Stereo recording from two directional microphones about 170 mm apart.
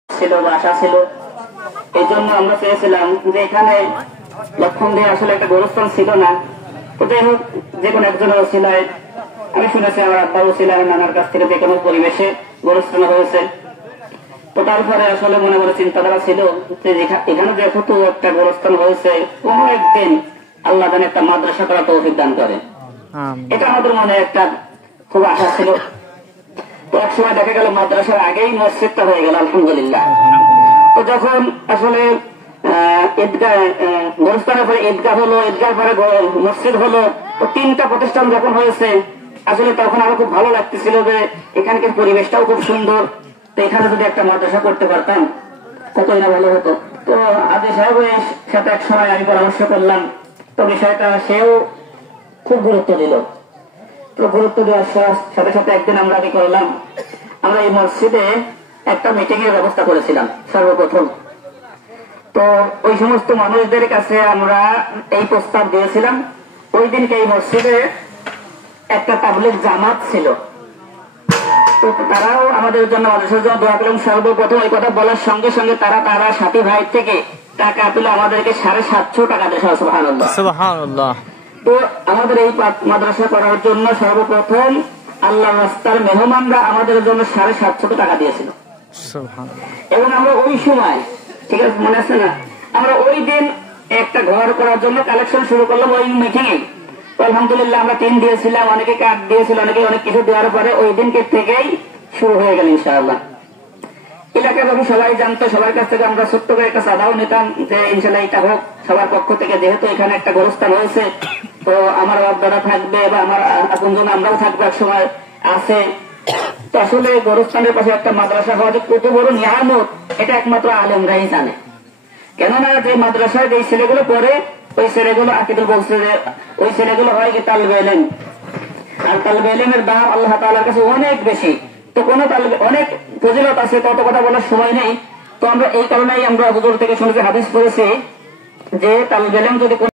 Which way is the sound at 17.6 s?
50° right (ahead or behind).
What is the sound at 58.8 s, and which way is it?
A woman's voice, 60° right (ahead or behind).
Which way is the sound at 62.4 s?
55° right (ahead or behind).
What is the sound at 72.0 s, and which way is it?
A man's voice, 55° right (ahead or behind).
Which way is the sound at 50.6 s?
40° right (ahead or behind).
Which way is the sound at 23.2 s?
15° right (ahead or behind).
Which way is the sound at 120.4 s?
50° right (ahead or behind).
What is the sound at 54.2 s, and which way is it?
Speech, 45° right (ahead or behind).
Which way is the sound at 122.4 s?
55° right (ahead or behind).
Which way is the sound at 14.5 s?
45° right (ahead or behind).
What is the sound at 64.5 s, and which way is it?
A woman's voice, 60° right (ahead or behind).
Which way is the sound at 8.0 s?
55° right (ahead or behind).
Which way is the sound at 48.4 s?
55° right (ahead or behind).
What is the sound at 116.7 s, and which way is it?
A man's voice, 45° right (ahead or behind).